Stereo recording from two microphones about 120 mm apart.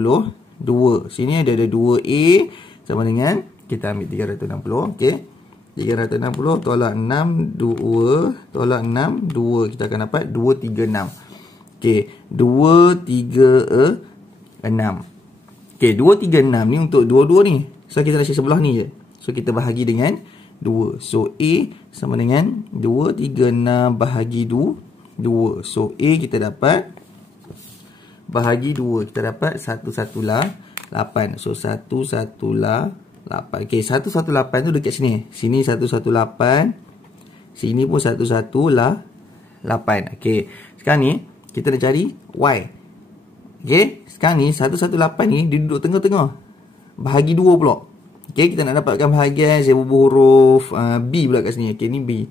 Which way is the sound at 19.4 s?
30° left (ahead or behind).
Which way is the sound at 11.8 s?
40° left (ahead or behind).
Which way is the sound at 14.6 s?
25° left (ahead or behind).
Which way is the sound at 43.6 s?
25° left (ahead or behind).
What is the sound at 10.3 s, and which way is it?
Speech, 25° left (ahead or behind).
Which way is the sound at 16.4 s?
40° left (ahead or behind).